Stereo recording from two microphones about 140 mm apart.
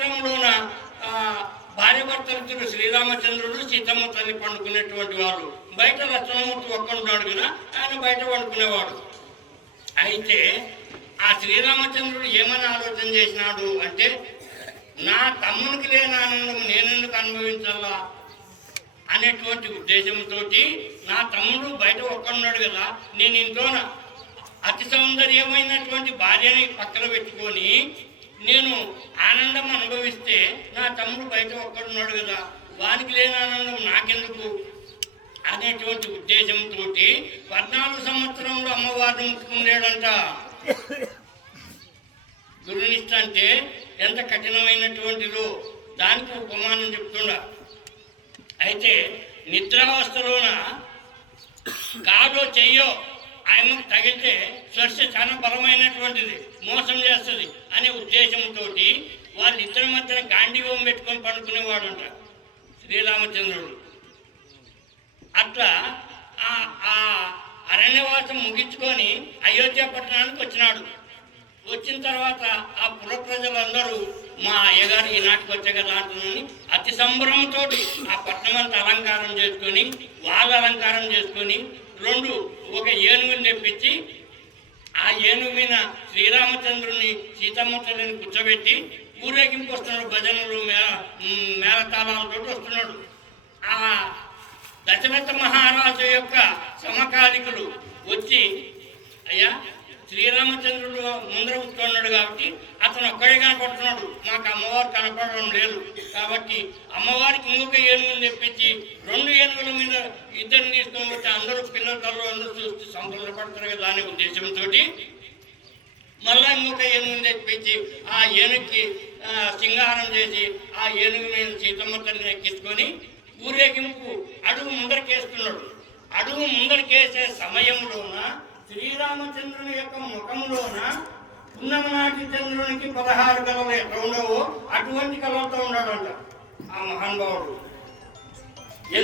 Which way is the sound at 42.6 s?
40° left (ahead or behind).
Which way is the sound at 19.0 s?
35° left (ahead or behind).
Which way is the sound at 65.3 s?
45° left (ahead or behind).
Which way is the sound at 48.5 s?
40° left (ahead or behind).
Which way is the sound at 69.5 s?
40° left (ahead or behind).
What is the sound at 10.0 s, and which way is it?
A man's voice, 40° left (ahead or behind).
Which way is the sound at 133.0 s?
45° left (ahead or behind).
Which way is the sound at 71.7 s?
40° left (ahead or behind).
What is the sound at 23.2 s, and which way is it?
A man's voice, 35° left (ahead or behind).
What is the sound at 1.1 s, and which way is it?
A man's voice, 40° left (ahead or behind).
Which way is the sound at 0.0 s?
40° left (ahead or behind).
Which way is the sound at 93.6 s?
40° left (ahead or behind).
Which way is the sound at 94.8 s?
40° left (ahead or behind).